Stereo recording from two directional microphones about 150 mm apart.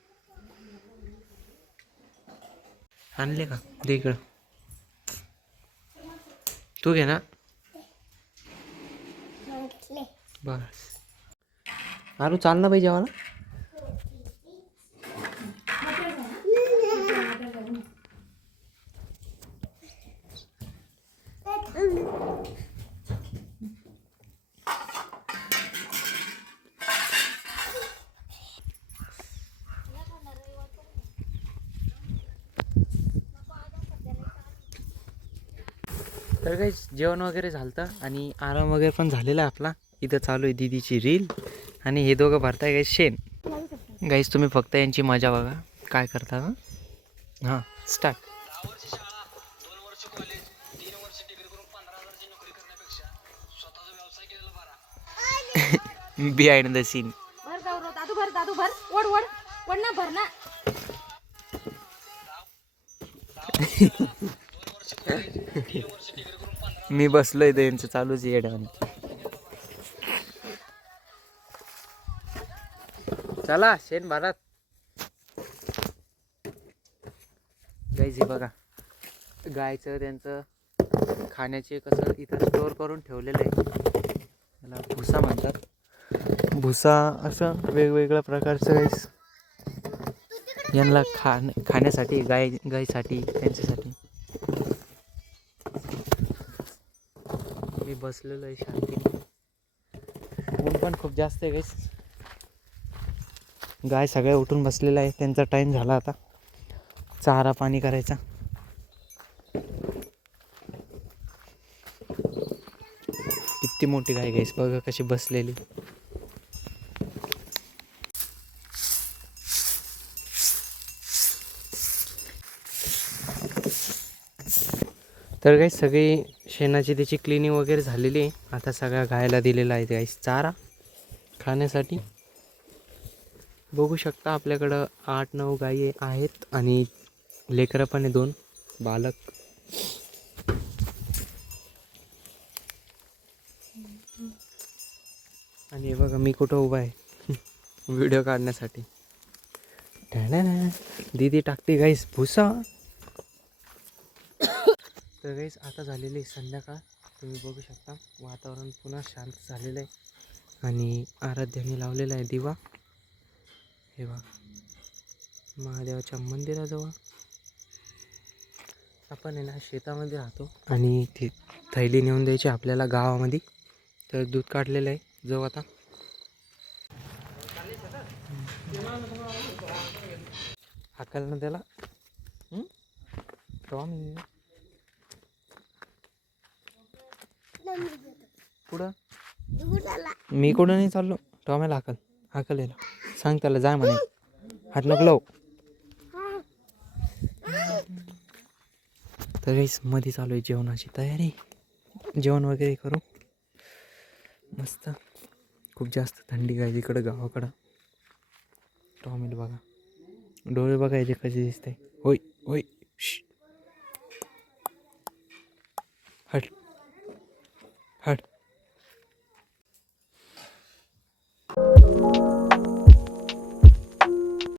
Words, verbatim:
आणले का दे इकडं तू घे ना बस आरू चाल ना पाहिजे जेवायला तर काही जेवण वगैरे झालं आणि आराम वगैरे पण झालेला आहे आपला. इथं चालू आहे दीदीची रील आणि हे दोघं भरताय गाईस शेण. गाईस तुम्ही फक्त यांची मजा बघा काय करता. हां स्टार्ट. Behind the scene. दादू भर दादू भर ओढ ओढ ओढ ना भर ना. मी बसलोय तर यांचं चालूच येडं. चला शेण भारत. गाईज हे बघा गायचं त्यांचं खाण्याचे कसं इथं स्टोअर करून ठेवलेलं आहे. त्याला भुसा म्हणतात. भुसा असं वेगवेगळ्या प्रकारचं गाईस यांना खा खाण्यासाठी गाय गायसाठी त्यांच्यासाठी. मी बसलेलो आहे शांतीने. ऊन पण खूप जास्त आहे गाईस. गाय सगळ्या उठून बसलेला आहे. त्यांचा टाईम झाला आता चारा पाणी करायचा. किती मोठी गाय गाईस बघा कशी बसलेली. तर गाईस सगळी शेणाची त्याची क्लिनिंग वगैरे झालेली आहे. आता सगळ्या गायला दिलेला आहे गाईस चारा खाण्यासाठी. बघू शकता आपल्याकडं आठ नऊ गायी आहेत आणि लेकरं पण आहे दोन बालक. आणि बघा मी कुठं उभा आहे व्हिडिओ काढण्यासाठी. दीदी टाकते गाईस भुसा. तर गाईस आता झालेली आहे संध्याकाळ. तुम्ही बघू शकता वातावरण पुन्हा शांत झालेलं आहे आणि आराध्याने लावलेला आहे दिवा. हे बघा महादेवाच्या मंदिराजवळ. आपण आहे ना शेतामध्ये राहतो आणि ती थैली नेऊन द्यायची आपल्याला गावामध्ये. तर दूध काढलेलं आहे जाऊ आता. हाकल ना त्याला. पुढं मी कुठं नाही चाललो. टॉमेला हाकल हाकल याला सांग त्याला जाय म्हणे. हात नको लाव. तर गाईस मध्ये चालू आहे जेवणाची तयारी. जेवण वगैरे करू मस्त. खूप जास्त थंडी काय इकडं गावाकडं. टॉमेल बघा डोळे बघायचे कसे दिसते. होय होय हट हट.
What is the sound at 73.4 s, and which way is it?
Speech, 15° left (ahead or behind).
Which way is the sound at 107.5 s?
15° right (ahead or behind).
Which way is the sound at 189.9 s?
20° right (ahead or behind).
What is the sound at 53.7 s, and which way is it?
Television, 45° left (ahead or behind).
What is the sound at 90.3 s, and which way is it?
Goat, 90° right.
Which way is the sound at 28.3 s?
40° right (ahead or behind).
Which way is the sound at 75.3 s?
90° left.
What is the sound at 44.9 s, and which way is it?
Speech, 10° right (ahead or behind).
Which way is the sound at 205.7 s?
20° left (ahead or behind).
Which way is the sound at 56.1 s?
Centre (ahead or behind).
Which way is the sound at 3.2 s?
10° left (ahead or behind).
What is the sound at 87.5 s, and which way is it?
Speech, 5° right (ahead or behind).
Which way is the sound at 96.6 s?
10° left (ahead or behind).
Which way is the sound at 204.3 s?
5° left (ahead or behind).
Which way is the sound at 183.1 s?
Centre (ahead or behind).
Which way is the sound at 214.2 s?
Centre (ahead or behind).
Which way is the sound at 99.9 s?
55° left (ahead or behind).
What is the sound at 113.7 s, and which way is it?
Speech, 5° right (ahead or behind).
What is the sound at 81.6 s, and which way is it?
Speech, 35° right (ahead or behind).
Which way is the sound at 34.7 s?
90° right.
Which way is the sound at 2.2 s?
50° right (ahead or behind).